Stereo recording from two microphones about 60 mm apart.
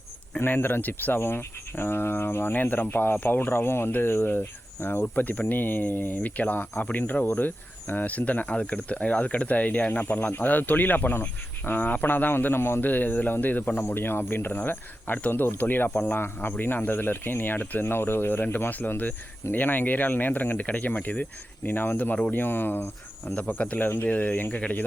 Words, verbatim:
நேந்திரம் சிப்ஸாகவும் நேந்திரம் பா பவுடராகவும் வந்து உற்பத்தி பண்ணி விற்கலாம் அப்படின்ற ஒரு சிந்தனை. அதுக்கடுத்து அதுக்கடுத்த ஐடியா என்ன பண்ணலாம், அதாவது தொழிலாக பண்ணணும். அப்போனா தான் வந்து நம்ம வந்து இதில் வந்து இது பண்ண முடியும் அப்படின்றனால அடுத்து வந்து ஒரு தொழிலாக பண்ணலாம் அப்படின்னு அந்த இதில் இருக்கேன். நீ அடுத்து இன்னும் ஒரு ரெண்டு மாதத்தில் வந்து, ஏன்னா எங்கள் ஏரியாவில் நேந்திரங்கண்டு கிடைக்க மாட்டேது. நீ நான் வந்து மறுபடியும் அந்த பக்கத்தில் இருந்து எங்கே கிடைக்குதோ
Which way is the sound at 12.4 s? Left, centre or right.
Left.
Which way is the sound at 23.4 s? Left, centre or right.
Left.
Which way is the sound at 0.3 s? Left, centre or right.
Left.